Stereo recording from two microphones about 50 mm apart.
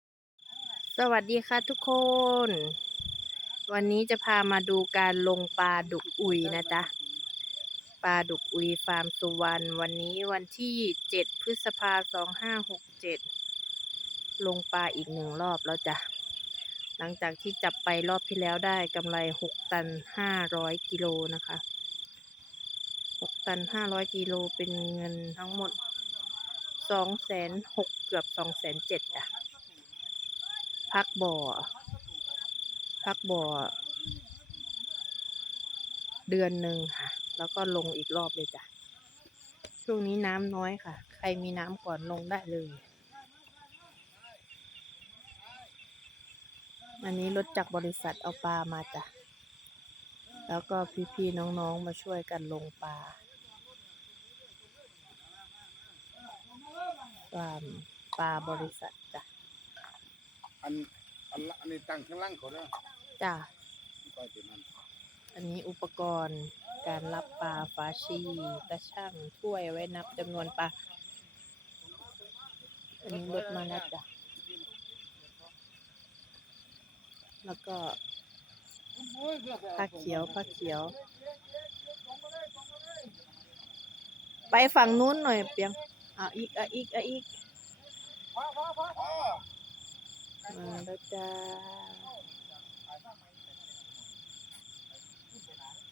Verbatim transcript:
สวัสดีค่ะทุกคนวันนี้จะพามาดูการลงปลาดุกอุยนะจ๊ะปลาดุกอุยฟาร์มสุวรรณวันนี้วันที่เจ็ดพฤษภาคมสองห้าหกเจ็ดลงปลาอีกหนึ่งรอบแล้วจ้ะหลังจากที่จับไปรอบที่แล้วได้กำไรหกตันห้าร้อยกิโลนะคะหกตันห้าร้อยกิโลเป็นเงินทั้งหมดสองแสนหกเกือบสองแสนเจ็ดจ้ะพักบ่อพักบ่อเดือนหนึ่งค่ะแล้วก็ลงอีกรอบเลยจ้ะช่วงนี้น้ำน้อยค่ะใครมีน้ำก่อนลงได้เลยอันนี้รถจากบริษัทเอาปลามาจ้ะแล้วก็พี่ๆน้องๆมาช่วยกันลงปลาปลาปลาบริษัทจ้ะอันอันอันนี้ตั้งข้างล่างเขาเนี่ยจ้ะอันนี้อุปกรณ์การรับปลาฝาชีตะช่างถ้วยไว้นับจำนวนปลาอันนี้รถมาแล้วจ้ะแล้วก็ผ้าเขียวผ้าเขียวไปฝั่งนู้นหน่อยเปียงอ่ะอีกอ่ะอีกอ่ะอีกมาแล้วจ้า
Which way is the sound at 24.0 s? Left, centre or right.
Centre.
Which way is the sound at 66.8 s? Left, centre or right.
Right.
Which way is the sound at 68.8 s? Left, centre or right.
Right.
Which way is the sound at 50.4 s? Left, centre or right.
Right.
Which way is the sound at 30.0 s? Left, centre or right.
Centre.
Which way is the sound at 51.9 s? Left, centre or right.
Right.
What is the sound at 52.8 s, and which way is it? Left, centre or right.
Speech, right.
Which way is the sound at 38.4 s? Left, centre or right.
Left.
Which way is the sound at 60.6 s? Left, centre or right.
Right.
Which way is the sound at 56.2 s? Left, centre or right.
Centre.